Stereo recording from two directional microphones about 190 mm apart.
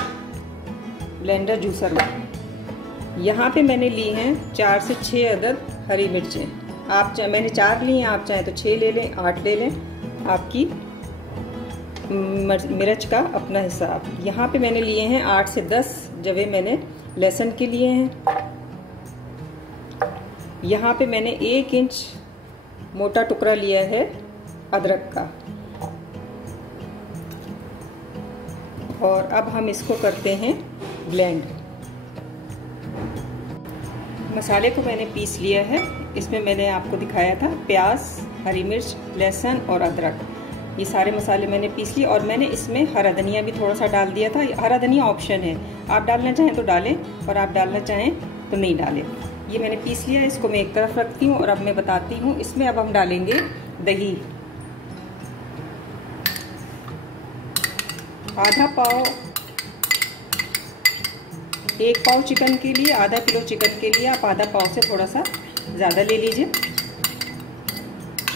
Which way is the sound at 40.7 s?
40° left (ahead or behind).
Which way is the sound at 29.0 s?
35° left (ahead or behind).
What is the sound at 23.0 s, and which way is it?
A woman's voice, 25° left (ahead or behind).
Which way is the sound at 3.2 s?
30° left (ahead or behind).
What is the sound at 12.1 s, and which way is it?
A woman's voice, 30° left (ahead or behind).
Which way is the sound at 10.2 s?
30° left (ahead or behind).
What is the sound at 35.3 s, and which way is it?
A woman's voice, 35° left (ahead or behind).